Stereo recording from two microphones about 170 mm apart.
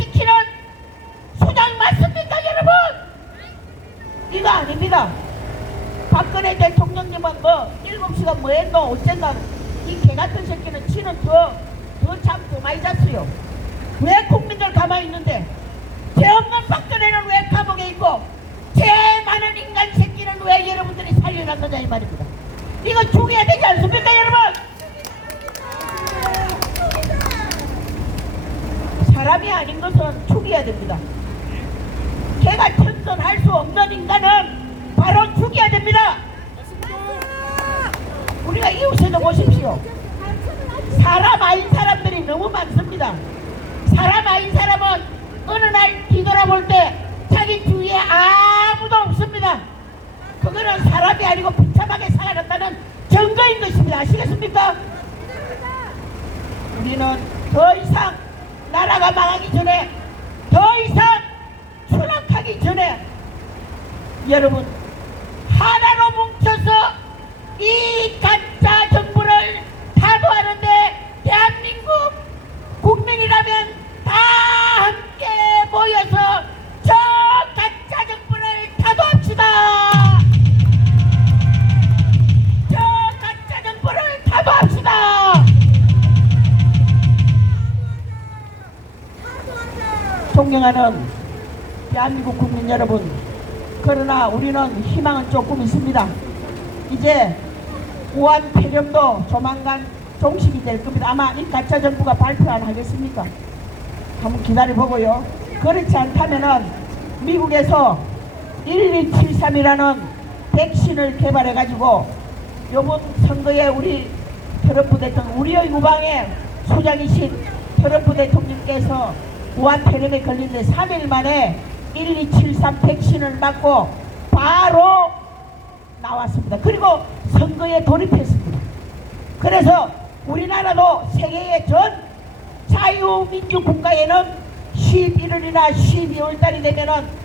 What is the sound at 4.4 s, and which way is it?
Music, 25° left (ahead or behind).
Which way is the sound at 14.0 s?
30° left (ahead or behind).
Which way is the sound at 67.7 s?
25° left (ahead or behind).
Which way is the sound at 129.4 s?
30° left (ahead or behind).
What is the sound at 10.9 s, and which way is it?
Speech, 25° left (ahead or behind).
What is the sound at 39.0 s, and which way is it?
Music, 30° left (ahead or behind).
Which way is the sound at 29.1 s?
25° left (ahead or behind).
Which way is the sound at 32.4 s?
25° left (ahead or behind).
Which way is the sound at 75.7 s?
30° left (ahead or behind).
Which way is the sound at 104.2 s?
20° left (ahead or behind).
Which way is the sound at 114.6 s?
30° left (ahead or behind).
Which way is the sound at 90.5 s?
30° left (ahead or behind).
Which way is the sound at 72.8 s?
30° left (ahead or behind).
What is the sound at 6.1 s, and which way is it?
Speech, 25° left (ahead or behind).